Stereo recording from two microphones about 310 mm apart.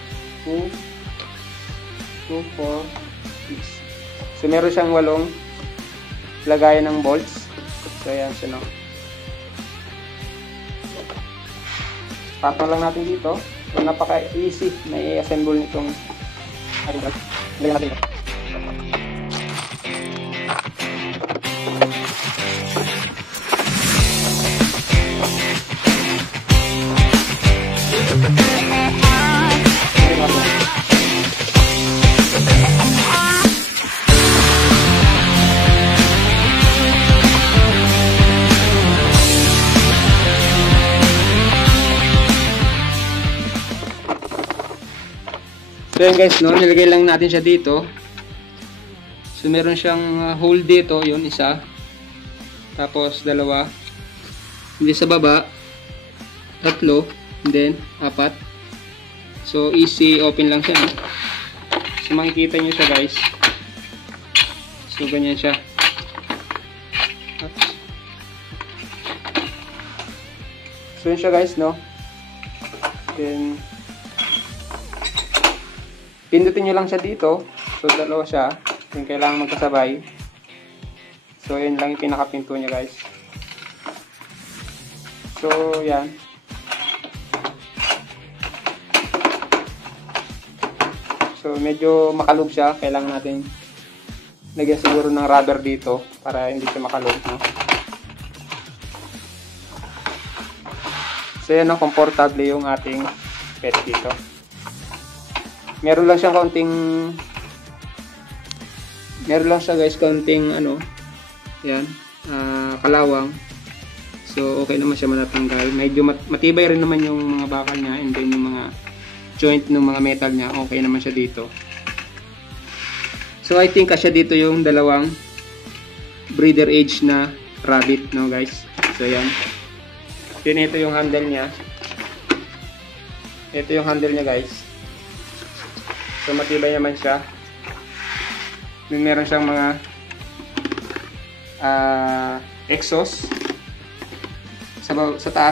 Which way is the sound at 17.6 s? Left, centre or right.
Centre.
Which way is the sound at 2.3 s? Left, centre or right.
Centre.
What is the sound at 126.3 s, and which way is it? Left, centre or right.
Speech, centre.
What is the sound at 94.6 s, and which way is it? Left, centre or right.
Speech, centre.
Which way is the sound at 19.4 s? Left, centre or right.
Centre.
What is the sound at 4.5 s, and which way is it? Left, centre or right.
Speech, centre.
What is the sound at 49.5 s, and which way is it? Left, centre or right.
A man's voice, left.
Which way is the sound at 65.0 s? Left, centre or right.
Centre.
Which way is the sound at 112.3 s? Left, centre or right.
Centre.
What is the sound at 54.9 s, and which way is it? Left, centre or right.
A man's voice, centre.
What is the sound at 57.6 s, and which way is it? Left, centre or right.
A man's voice, left.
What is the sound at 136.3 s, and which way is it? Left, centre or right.
Speech, centre.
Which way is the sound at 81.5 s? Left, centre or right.
Centre.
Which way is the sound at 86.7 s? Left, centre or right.
Centre.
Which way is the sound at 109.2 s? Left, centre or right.
Centre.